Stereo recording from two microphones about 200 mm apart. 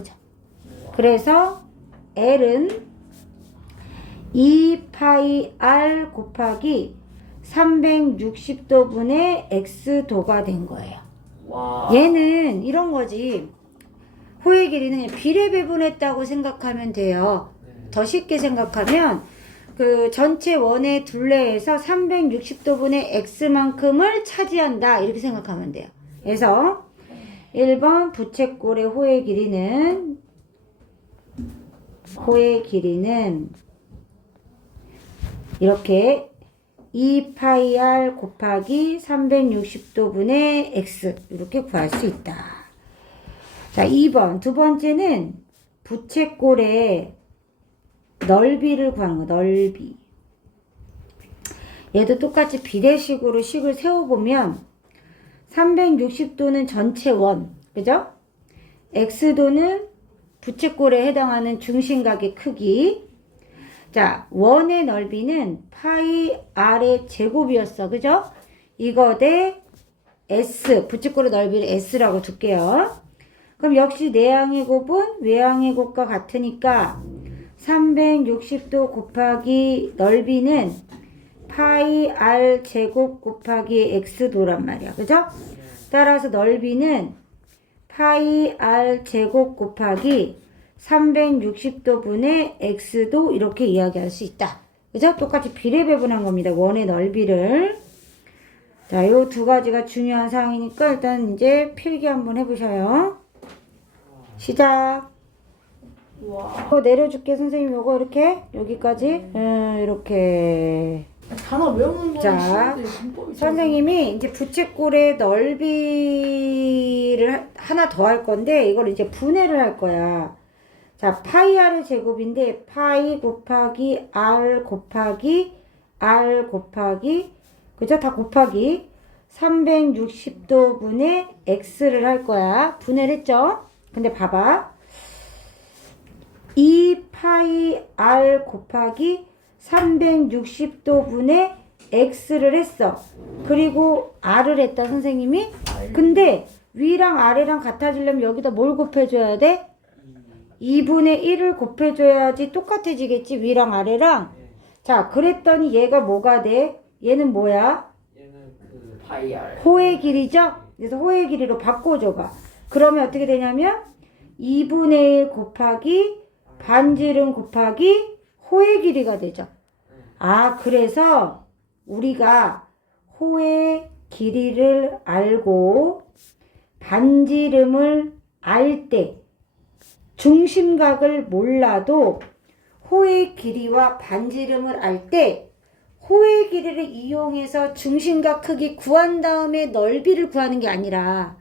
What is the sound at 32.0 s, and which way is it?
A woman's voice, 40° left (ahead or behind).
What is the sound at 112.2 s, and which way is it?
Speech, 45° left (ahead or behind).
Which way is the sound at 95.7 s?
35° left (ahead or behind).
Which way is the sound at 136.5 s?
40° left (ahead or behind).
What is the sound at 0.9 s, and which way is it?
Speech, 40° left (ahead or behind).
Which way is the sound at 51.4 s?
40° left (ahead or behind).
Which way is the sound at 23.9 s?
40° left (ahead or behind).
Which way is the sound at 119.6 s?
40° left (ahead or behind).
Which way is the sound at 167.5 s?
35° left (ahead or behind).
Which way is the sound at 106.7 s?
35° left (ahead or behind).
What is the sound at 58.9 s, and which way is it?
A woman's voice, 40° left (ahead or behind).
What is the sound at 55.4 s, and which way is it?
Speech, 45° left (ahead or behind).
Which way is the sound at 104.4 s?
45° left (ahead or behind).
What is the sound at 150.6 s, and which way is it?
Speech, 35° left (ahead or behind).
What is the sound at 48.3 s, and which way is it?
Speech, 45° left (ahead or behind).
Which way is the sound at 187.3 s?
45° left (ahead or behind).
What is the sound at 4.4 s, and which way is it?
Speech, 40° left (ahead or behind).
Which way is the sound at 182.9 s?
45° left (ahead or behind).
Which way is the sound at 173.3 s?
40° left (ahead or behind).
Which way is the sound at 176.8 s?
35° left (ahead or behind).